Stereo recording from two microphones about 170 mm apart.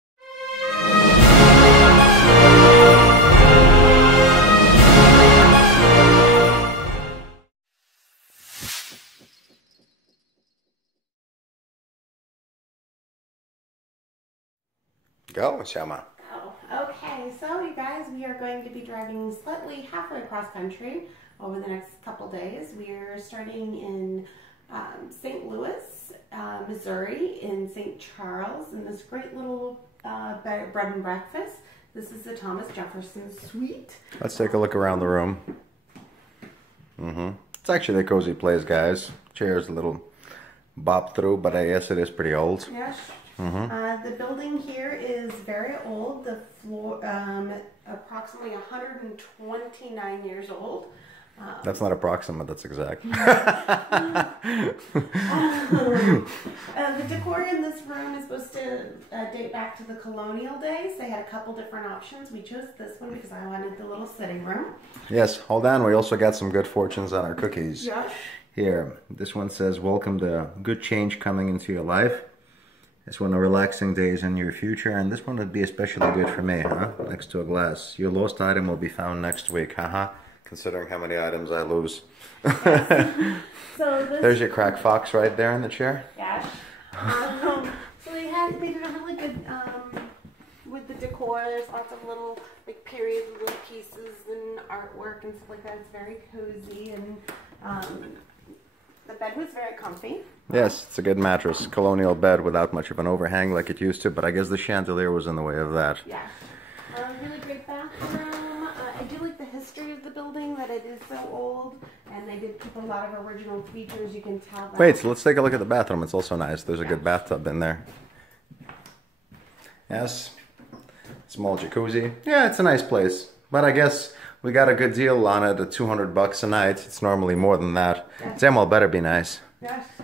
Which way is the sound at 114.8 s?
5° right (ahead or behind).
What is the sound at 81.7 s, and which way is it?
Speech, centre (ahead or behind).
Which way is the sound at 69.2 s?
5° right (ahead or behind).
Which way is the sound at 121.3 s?
Centre (ahead or behind).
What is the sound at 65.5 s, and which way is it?
Speech, centre (ahead or behind).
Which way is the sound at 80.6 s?
20° left (ahead or behind).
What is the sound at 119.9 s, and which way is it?
Speech, 5° right (ahead or behind).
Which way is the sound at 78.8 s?
5° right (ahead or behind).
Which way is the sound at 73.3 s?
15° right (ahead or behind).